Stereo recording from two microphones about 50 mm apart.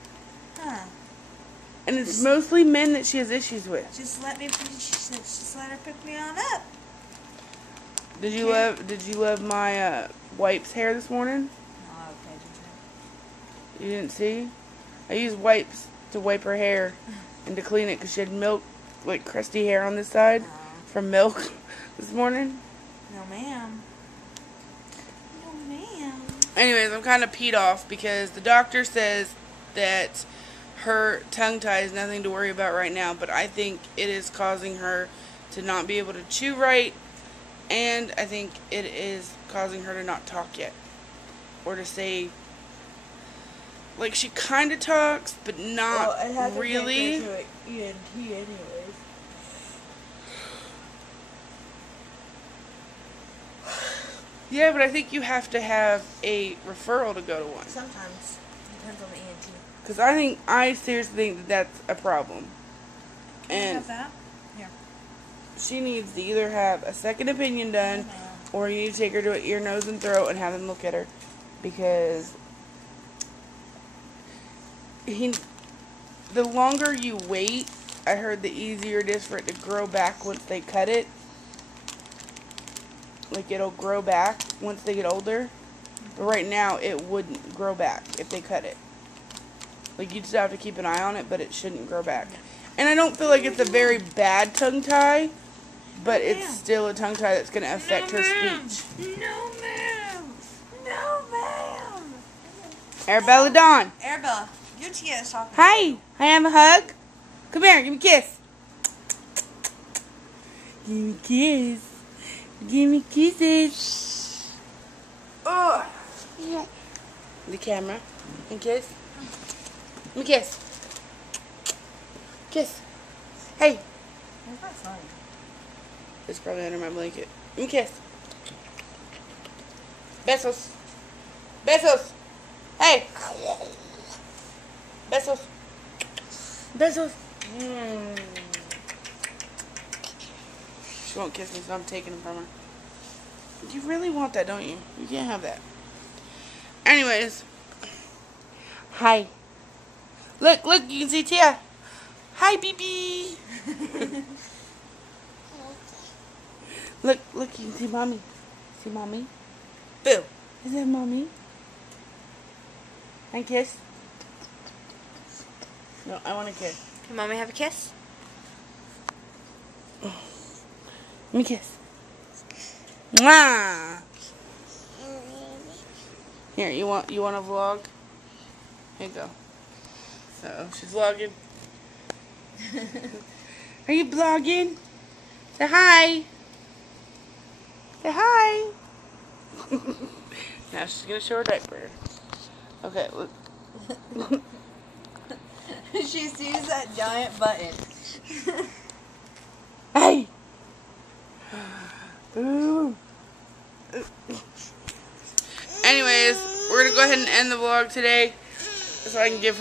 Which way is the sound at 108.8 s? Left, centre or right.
Right.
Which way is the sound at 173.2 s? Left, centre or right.
Centre.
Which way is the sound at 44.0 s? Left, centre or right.
Centre.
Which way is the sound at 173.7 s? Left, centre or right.
Right.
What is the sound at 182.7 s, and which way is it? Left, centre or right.
Speech, left.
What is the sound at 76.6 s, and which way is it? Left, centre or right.
Speech, centre.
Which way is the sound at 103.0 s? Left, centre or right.
Left.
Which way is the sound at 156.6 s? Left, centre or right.
Right.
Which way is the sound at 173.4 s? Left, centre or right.
Right.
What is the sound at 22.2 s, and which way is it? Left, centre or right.
Speech, left.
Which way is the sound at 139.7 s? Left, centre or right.
Centre.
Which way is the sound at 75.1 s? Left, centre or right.
Centre.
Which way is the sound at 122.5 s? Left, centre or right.
Centre.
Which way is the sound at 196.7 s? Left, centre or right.
Centre.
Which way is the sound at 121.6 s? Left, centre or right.
Centre.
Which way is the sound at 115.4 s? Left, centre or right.
Right.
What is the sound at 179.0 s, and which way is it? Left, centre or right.
Speech, centre.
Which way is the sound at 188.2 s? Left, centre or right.
Left.